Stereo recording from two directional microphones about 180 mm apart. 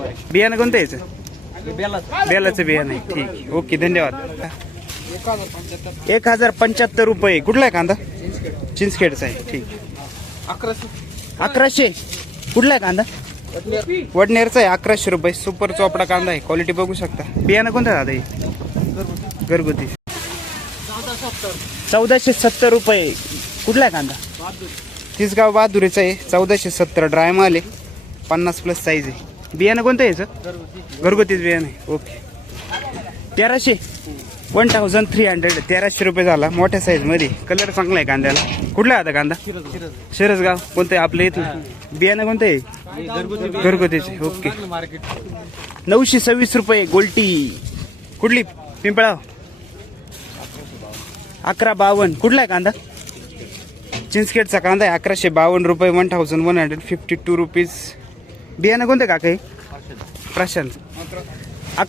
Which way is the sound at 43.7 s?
5° left (ahead or behind).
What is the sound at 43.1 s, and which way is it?
Speech, 10° right (ahead or behind).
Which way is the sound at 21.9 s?
25° left (ahead or behind).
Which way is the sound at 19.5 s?
20° left (ahead or behind).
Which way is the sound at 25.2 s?
Centre (ahead or behind).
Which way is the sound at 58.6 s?
15° left (ahead or behind).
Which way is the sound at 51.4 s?
25° left (ahead or behind).